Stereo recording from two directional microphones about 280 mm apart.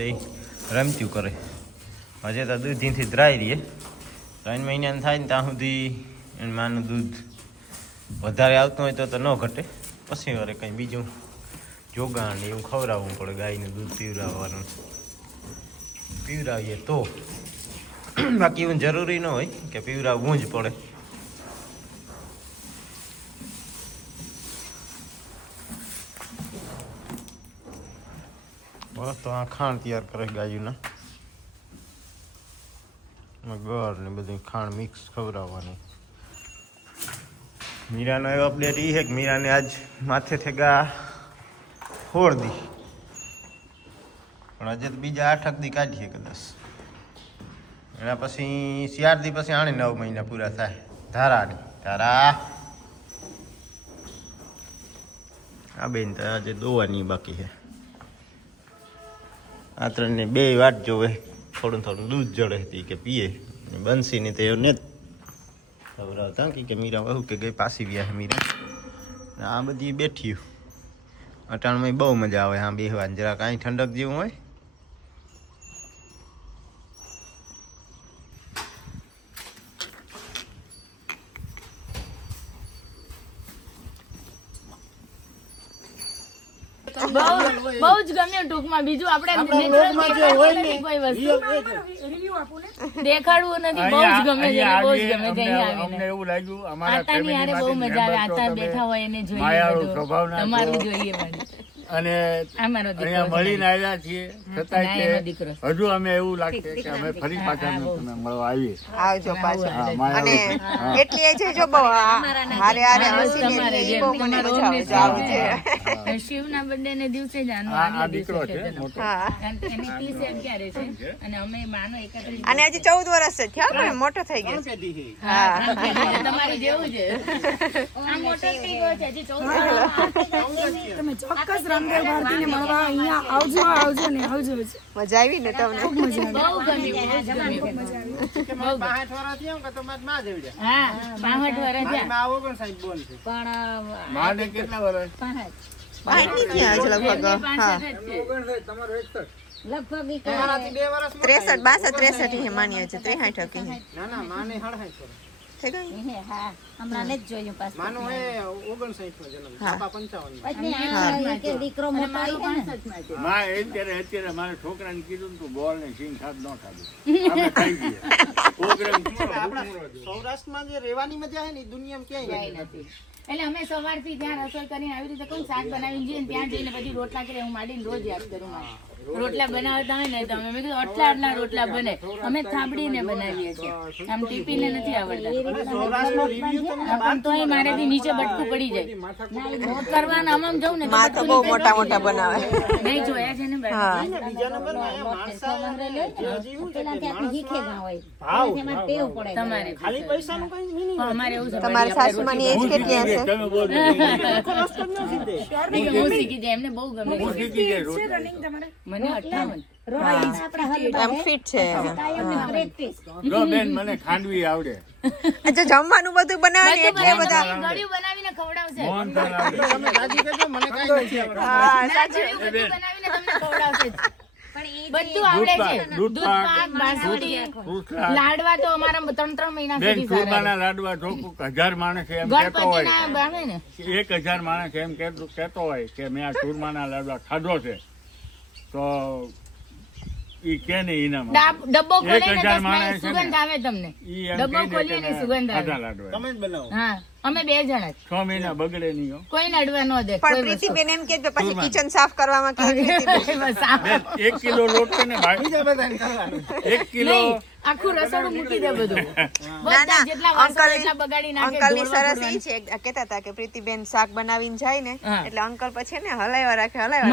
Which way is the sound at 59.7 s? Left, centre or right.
Centre.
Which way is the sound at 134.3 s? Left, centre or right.
Centre.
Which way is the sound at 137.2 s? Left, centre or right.
Left.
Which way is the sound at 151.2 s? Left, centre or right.
Centre.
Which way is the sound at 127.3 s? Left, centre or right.
Centre.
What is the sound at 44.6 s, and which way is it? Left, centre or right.
Speech, centre.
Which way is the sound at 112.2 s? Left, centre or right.
Left.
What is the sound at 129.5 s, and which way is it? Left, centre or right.
Speech, centre.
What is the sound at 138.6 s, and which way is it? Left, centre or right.
Speech, centre.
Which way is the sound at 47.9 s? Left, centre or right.
Centre.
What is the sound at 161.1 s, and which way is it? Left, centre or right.
Speech, centre.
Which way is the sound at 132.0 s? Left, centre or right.
Centre.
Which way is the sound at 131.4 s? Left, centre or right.
Centre.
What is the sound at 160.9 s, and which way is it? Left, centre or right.
A child's voice, centre.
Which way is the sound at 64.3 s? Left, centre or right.
Centre.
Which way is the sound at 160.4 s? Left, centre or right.
Centre.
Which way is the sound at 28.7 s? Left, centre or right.
Centre.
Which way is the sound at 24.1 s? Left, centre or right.
Centre.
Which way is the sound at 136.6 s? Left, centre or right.
Left.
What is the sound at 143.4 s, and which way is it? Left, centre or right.
Speech, left.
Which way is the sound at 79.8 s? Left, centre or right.
Centre.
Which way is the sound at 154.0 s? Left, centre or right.
Centre.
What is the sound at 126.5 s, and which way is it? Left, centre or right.
Speech, left.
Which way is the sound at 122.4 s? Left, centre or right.
Centre.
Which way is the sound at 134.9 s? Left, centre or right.
Centre.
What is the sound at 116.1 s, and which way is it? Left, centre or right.
Speech, left.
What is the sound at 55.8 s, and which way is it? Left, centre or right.
Speech, centre.